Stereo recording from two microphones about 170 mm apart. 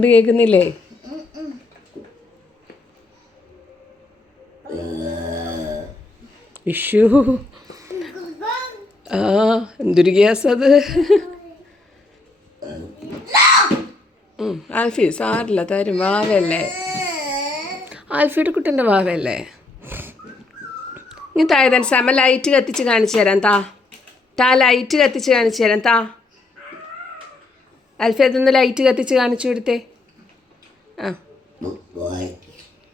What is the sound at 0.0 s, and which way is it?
A woman's voice, 10° left (ahead or behind).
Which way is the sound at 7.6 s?
20° right (ahead or behind).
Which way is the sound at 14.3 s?
Centre (ahead or behind).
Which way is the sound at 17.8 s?
10° right (ahead or behind).